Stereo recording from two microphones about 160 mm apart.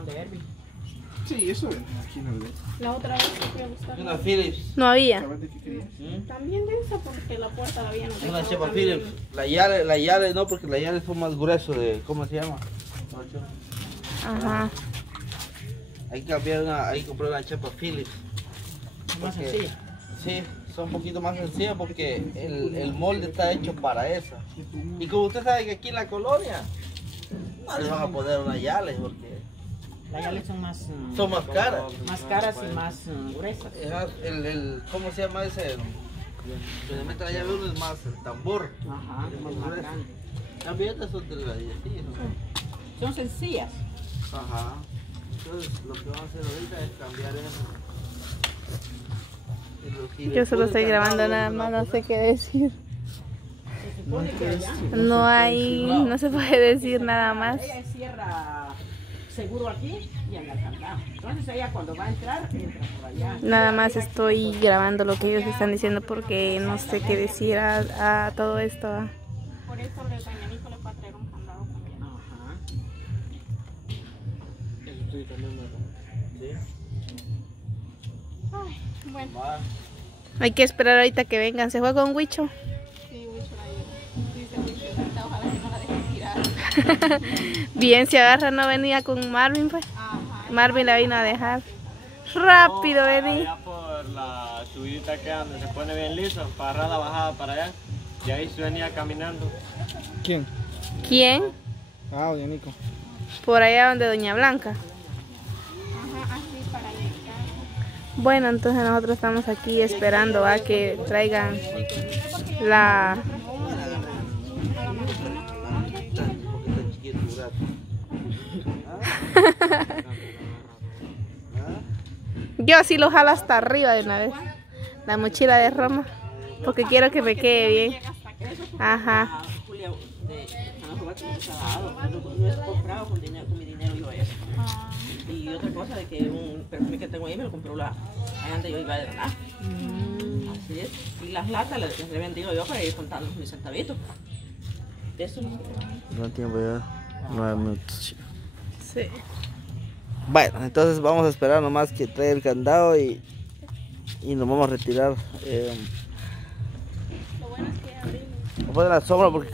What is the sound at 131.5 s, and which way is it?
Speech, 10° left (ahead or behind).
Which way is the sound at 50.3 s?
10° right (ahead or behind).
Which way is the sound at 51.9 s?
20° right (ahead or behind).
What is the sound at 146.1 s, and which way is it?
Speech, 5° left (ahead or behind).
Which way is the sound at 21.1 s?
25° left (ahead or behind).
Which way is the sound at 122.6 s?
Centre (ahead or behind).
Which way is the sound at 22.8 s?
35° left (ahead or behind).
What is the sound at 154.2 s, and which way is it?
Speech, 15° left (ahead or behind).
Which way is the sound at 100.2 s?
35° left (ahead or behind).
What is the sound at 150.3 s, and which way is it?
Speech, centre (ahead or behind).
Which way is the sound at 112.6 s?
10° right (ahead or behind).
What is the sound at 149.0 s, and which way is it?
Speech, 75° right (ahead or behind).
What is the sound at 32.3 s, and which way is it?
Speech, 45° right (ahead or behind).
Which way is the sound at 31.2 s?
5° left (ahead or behind).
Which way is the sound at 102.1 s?
45° left (ahead or behind).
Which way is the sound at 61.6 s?
10° right (ahead or behind).